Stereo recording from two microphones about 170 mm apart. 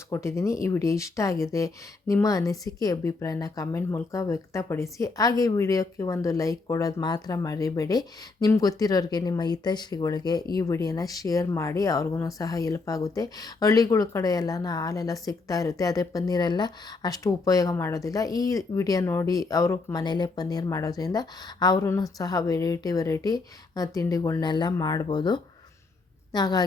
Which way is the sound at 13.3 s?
20° left (ahead or behind).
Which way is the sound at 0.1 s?
15° left (ahead or behind).